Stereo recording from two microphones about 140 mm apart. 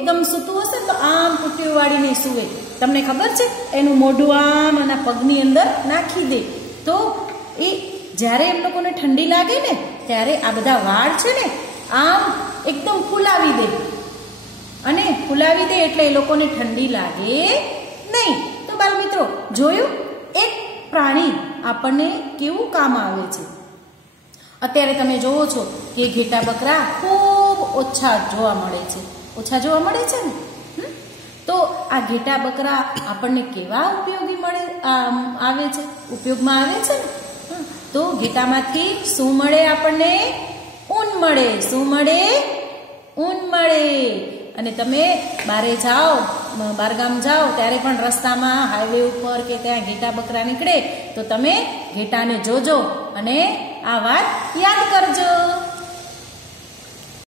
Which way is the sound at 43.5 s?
30° left (ahead or behind).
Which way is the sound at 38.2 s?
30° left (ahead or behind).